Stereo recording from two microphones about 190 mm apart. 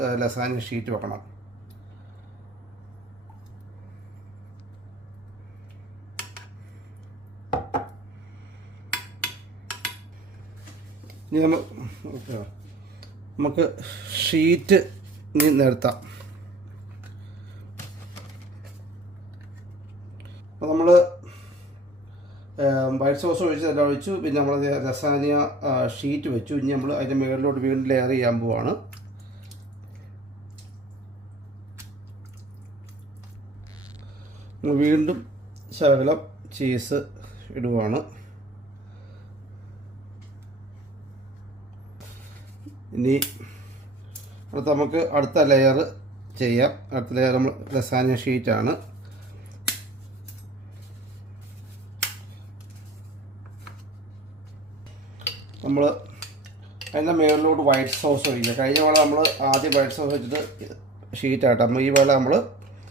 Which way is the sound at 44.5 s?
35° right (ahead or behind).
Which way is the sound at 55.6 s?
40° right (ahead or behind).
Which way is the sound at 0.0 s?
45° right (ahead or behind).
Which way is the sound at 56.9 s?
40° right (ahead or behind).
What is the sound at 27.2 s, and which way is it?
Speech, 50° right (ahead or behind).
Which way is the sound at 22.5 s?
30° right (ahead or behind).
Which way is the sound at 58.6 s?
45° right (ahead or behind).